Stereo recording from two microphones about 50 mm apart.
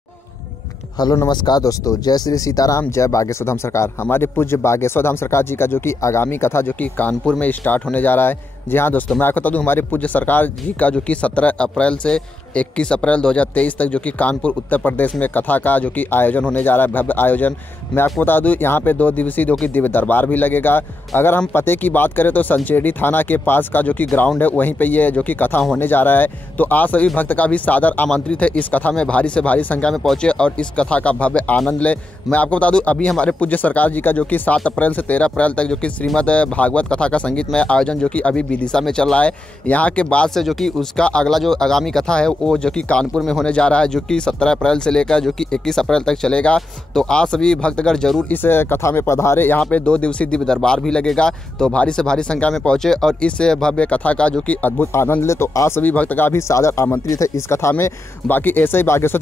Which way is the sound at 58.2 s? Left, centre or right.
Left.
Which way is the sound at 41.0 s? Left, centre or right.
Centre.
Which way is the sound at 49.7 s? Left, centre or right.
Left.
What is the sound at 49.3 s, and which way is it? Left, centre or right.
Speech, left.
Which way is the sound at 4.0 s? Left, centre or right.
Left.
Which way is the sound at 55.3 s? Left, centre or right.
Left.